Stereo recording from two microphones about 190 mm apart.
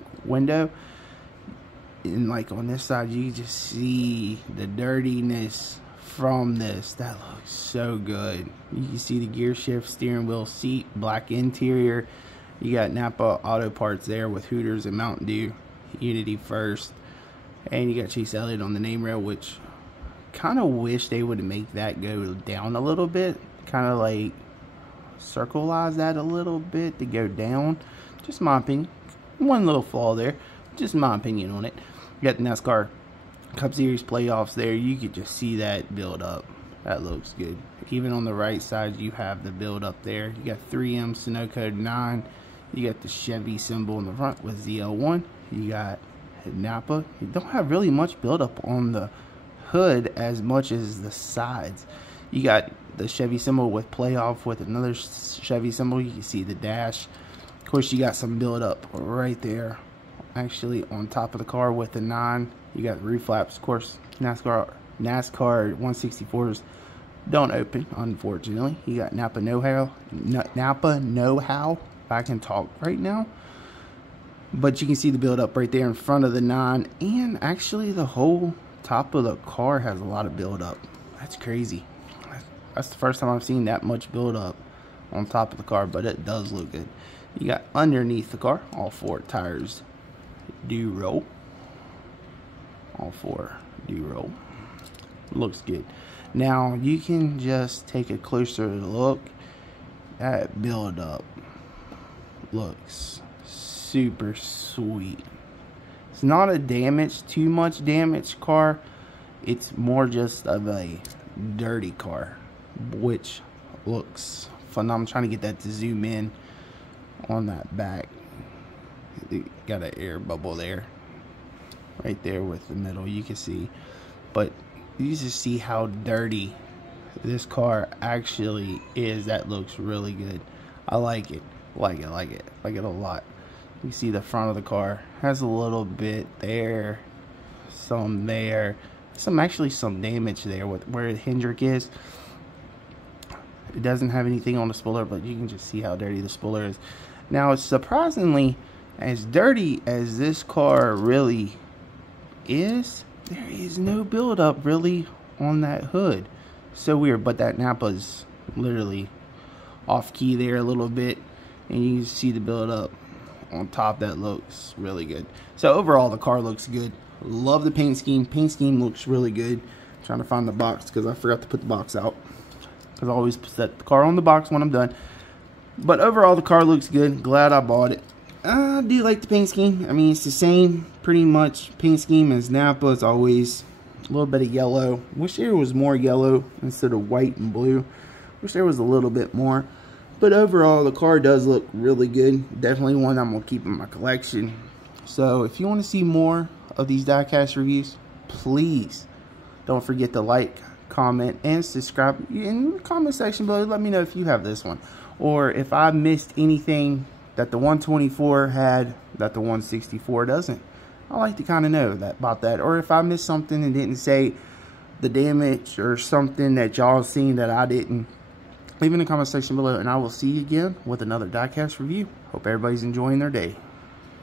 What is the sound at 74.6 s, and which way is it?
Speech, 5° right (ahead or behind).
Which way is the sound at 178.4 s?
30° right (ahead or behind).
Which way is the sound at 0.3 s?
10° right (ahead or behind).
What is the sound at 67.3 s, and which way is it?
Speech, 10° right (ahead or behind).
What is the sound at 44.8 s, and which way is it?
Speech, 10° right (ahead or behind).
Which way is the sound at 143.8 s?
5° right (ahead or behind).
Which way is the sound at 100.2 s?
5° right (ahead or behind).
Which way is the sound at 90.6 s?
10° right (ahead or behind).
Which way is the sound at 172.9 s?
5° right (ahead or behind).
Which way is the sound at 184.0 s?
25° right (ahead or behind).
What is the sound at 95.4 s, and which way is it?
Speech, 10° right (ahead or behind).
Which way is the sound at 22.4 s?
10° right (ahead or behind).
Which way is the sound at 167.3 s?
35° right (ahead or behind).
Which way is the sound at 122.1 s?
Centre (ahead or behind).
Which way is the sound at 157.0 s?
5° right (ahead or behind).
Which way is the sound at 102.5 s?
Centre (ahead or behind).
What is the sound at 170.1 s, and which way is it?
Speech, 15° right (ahead or behind).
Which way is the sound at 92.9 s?
5° right (ahead or behind).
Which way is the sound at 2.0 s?
5° right (ahead or behind).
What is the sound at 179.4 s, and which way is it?
Speech, 35° right (ahead or behind).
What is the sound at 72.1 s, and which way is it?
Speech, 5° right (ahead or behind).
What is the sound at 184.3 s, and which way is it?
Speech, 10° right (ahead or behind).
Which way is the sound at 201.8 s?
15° right (ahead or behind).